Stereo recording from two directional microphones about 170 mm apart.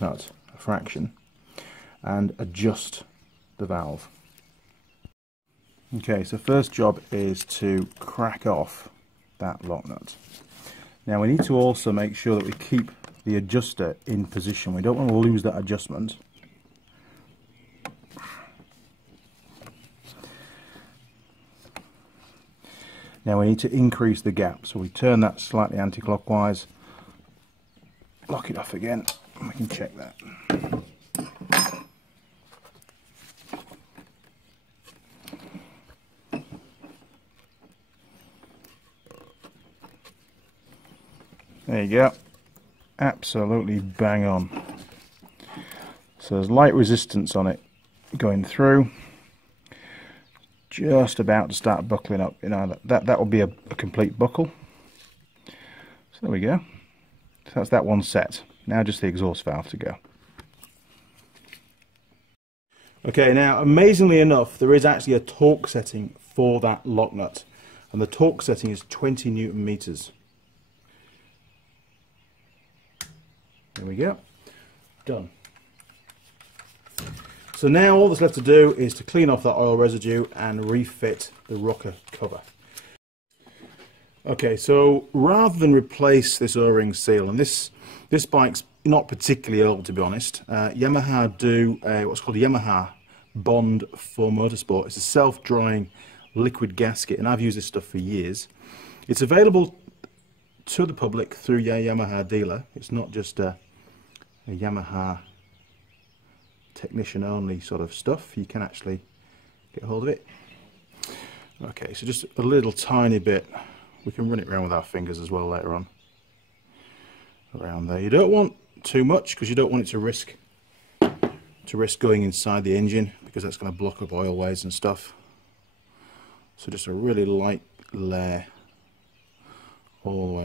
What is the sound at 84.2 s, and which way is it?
Speech, 60° right (ahead or behind).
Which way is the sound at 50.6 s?
10° right (ahead or behind).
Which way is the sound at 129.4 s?
60° right (ahead or behind).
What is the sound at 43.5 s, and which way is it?
Speech, centre (ahead or behind).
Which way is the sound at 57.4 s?
5° right (ahead or behind).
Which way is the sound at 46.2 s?
5° right (ahead or behind).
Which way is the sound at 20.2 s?
15° right (ahead or behind).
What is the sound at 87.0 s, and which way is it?
Speech, 60° right (ahead or behind).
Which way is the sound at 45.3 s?
10° right (ahead or behind).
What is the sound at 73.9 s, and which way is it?
Speech, 55° right (ahead or behind).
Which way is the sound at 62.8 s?
50° right (ahead or behind).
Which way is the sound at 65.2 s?
50° right (ahead or behind).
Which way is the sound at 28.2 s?
10° right (ahead or behind).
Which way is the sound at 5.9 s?
10° right (ahead or behind).